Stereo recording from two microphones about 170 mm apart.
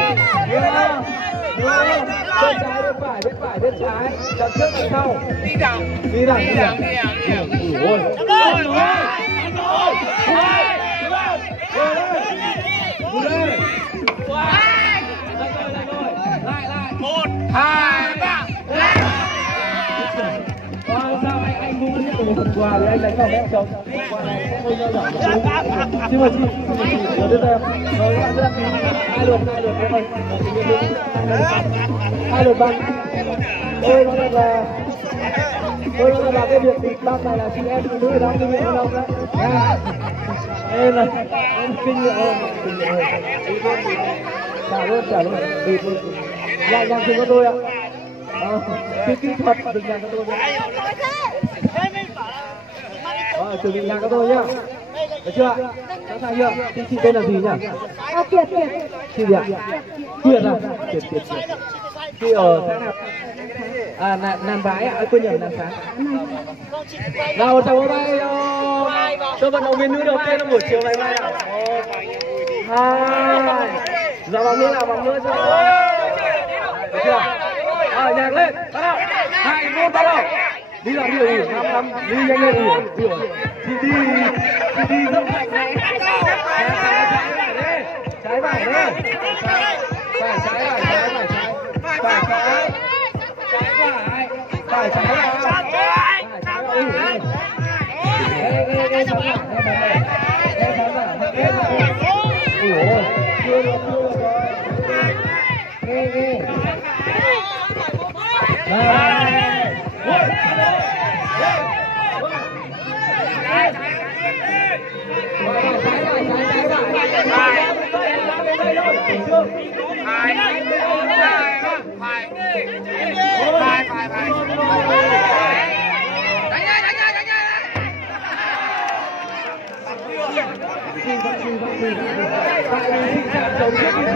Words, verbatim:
bên trái bên phải bên phải bên trái đằng trước đằng sau đi đằng đi đằng đi đằng đi đằng đi đằng ôi ôi ôi một hai ba sao anh anh muốn nhận được một phần quà thì anh đánh vào mép chồng quà này không hơi nhỏ nhỏ xin mời chị xin mời chị đưa tay rồi các bạn rất là hai lượt hai lượt em ơi hai lượt băng tôi nói là tôi nói là cái việc bịt băng này là chị em phụ nữ đang kinh nghiệm lâu đấy em là em kinh nghiệm hơn kinh nghiệm hơn trả luôn trả luôn bịt luôn lại nhàng chung với tôi ạ cái kỹ thuật đừng nhàng cho tôi nhé rồi chuẩn bị nhàng cho tôi nhá được chưa sẵn sàng chưa chị, chị tên là gì nhỉ à, Kiệt Kiệt chị gì ạ Kiệt à Kiệt Kiệt chị ở xã nào à Nam, Nam Vái ạ à, quên nhầm Nam Sáng nào chào tay cho vận động viên nữ đầu tiên trong buổi chiều ngày mai ạ hai giờ vòng nữa nào vòng nữa cho được chưa à, nhạc lên bắt đầu hai một bắt đầu đi làm điều gì năm năm đi nhanh lên đi đi đi đi đi rất mạnh này trái phải đấy phải trái phải trái phải trái phải trái phải phải trái phải đây đây đây bắn lại đây bắn lại đây bắn lại ôi chưa được chưa được đây đây Tại vì tình trạng chống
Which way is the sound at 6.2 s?
45° left (ahead or behind).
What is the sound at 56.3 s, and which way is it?
A man's voice, centre (ahead or behind).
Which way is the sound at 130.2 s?
15° left (ahead or behind).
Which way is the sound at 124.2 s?
45° left (ahead or behind).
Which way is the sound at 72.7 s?
20° right (ahead or behind).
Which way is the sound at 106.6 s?
40° left (ahead or behind).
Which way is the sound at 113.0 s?
45° left (ahead or behind).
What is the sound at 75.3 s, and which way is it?
Speech, 15° right (ahead or behind).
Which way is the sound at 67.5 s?
20° right (ahead or behind).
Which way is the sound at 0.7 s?
30° left (ahead or behind).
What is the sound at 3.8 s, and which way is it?
Speech, 35° left (ahead or behind).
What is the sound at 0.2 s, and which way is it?
Music, 15° left (ahead or behind).